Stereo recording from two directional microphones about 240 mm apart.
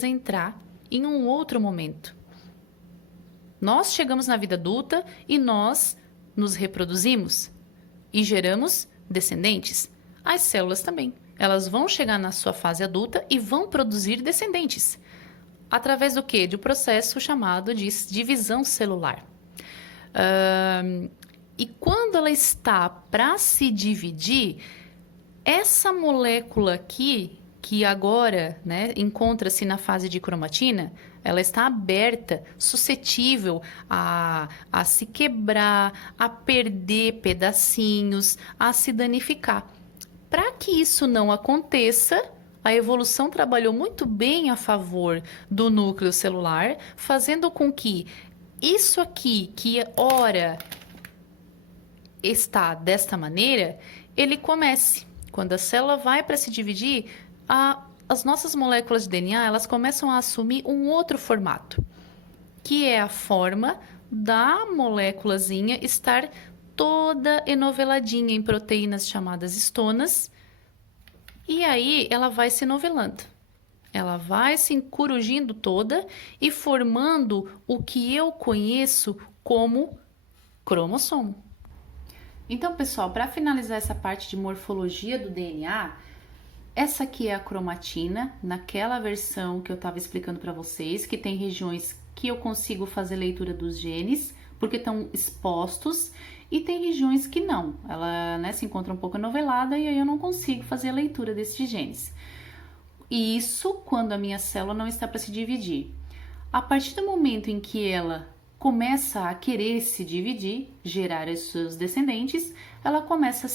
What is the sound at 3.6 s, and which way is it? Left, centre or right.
A woman's voice, left.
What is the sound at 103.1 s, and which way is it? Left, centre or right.
Speech, centre.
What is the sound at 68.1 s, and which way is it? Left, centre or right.
A woman's voice, left.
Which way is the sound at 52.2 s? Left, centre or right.
Left.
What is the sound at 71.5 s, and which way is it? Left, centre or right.
A woman's voice, left.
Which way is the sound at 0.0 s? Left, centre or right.
Left.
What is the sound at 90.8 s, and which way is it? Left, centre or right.
Speech, centre.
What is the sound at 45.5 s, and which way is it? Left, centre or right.
A woman's voice, left.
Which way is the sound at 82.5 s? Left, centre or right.
Centre.